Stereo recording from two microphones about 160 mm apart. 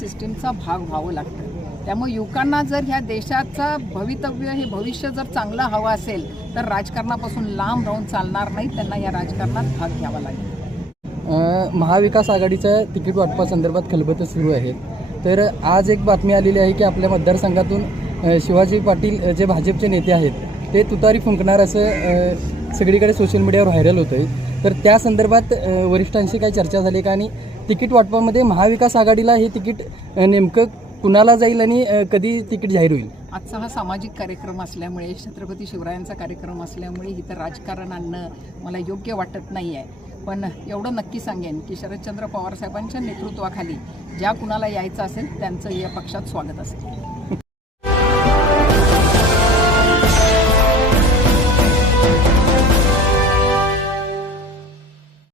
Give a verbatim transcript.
सिस्टीमचा भाग व्हावं लागतं। त्यामुळे युवकांना जर ह्या देशाचं भवितव्य हे भविष्य जर चांगलं हवं असेल तर राजकारणापासून लांब राहून चालणार नाही, त्यांना या राजकारणात भाग घ्यावा लागेल। महाविकास आघाडीच्या तिकीट वाटपासंदर्भात खलबतं सुरू आहेत, तर आज एक बातमी आलेली आहे की आपल्या मतदारसंघातून शिवाजी पाटील जे भाजपचे नेते आहेत ते तुतारी फुंकणार असं सगळीकडे सोशल मीडियावर व्हायरल होतं आहे। तर त्या संदर्भात वरिष्ठांशी काही चर्चा झाली का आणि तिकीट वाटपामध्ये महाविकास आघाडीला हे तिकीट नेमकं कुणाला जाईल आणि कधी तिकीट जाहीर होईल? आजचा हा सामाजिक कार्यक्रम असल्यामुळे, छत्रपती शिवरायांचा कार्यक्रम असल्यामुळे इथं राजकारण आणणं मला योग्य वाटत नाही आहे। पण एवढं नक्की सांगेन की शरदचंद्र पवार साहेबांच्या नेतृत्वाखाली ज्या कुणाला यायचं असेल त्यांचं या पक्षात स्वागत असेल।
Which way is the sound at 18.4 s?
35° right (ahead or behind).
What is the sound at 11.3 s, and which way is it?
Speech, 30° right (ahead or behind).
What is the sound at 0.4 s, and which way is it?
Speech, 5° left (ahead or behind).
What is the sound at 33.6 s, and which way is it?
Speech, 5° left (ahead or behind).